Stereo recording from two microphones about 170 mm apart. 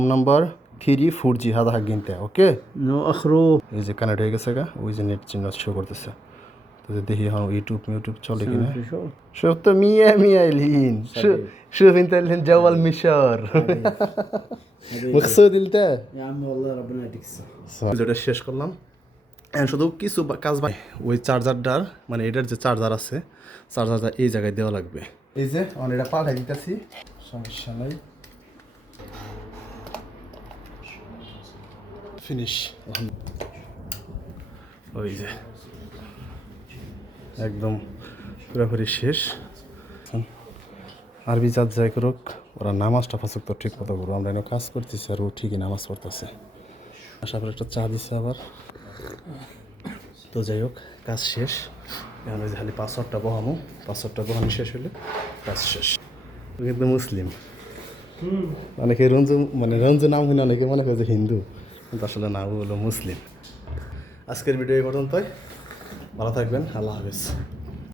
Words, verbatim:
number three four G হাদা হাক গিনতে okay no আখরো এই যে কানেক্ট হয়ে গেছে গা ওই যে নেট চিহ্ন শো করতেছে তো দেখি এখন ইউটিউব ইউটিউব চলে কিনা সব তো মিয়া মিয়া লিন شوف انت اللي جوال مشار مقصود انت يا عمي والله ربنا يديك الصحه ভিডিওটা শেষ করলাম এখন শুধু কিছু কাজ বাকি ওই চার্জারটার মানে এটার যে চার্জার আছে চার্জারটা এই জায়গায় দেওয়া লাগবে এই যে অন এটা পাল্টাই দিতেছি সমস্যা নাই ফিনিশ ওই যে একদম পুরোপুরি শেষ আরবি জাত যাই করুক ওরা নামাজটা ফাঁসুক তো ঠিক মতো করবো আমরা এনে কাজ করতেছি আর ও ঠিকই নামাজ পড়তেছে আশা করি একটা চা দিচ্ছে আবার তো যাই হোক কাজ শেষ এখন ওই যে খালি পাসওয়ার্ডটা বহামো পাসওয়ার্ডটা বহানো শেষ হলে কাজ শেষ কিন্তু মুসলিম অনেকে রঞ্জু মানে রঞ্জু নাম হইনা অনেকে মনে করে যে হিন্দু কিন্তু আসলে না ও হলো মুসলিম আজকের ভিডিও এই পর্যন্তই ভালো থাকবেন আল্লাহ হাফেজ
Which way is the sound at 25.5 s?
25° left (ahead or behind).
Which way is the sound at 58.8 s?
40° left (ahead or behind).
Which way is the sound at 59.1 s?
55° left (ahead or behind).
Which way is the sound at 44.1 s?
50° left (ahead or behind).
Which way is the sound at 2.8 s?
25° left (ahead or behind).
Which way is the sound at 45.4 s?
30° left (ahead or behind).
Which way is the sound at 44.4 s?
35° left (ahead or behind).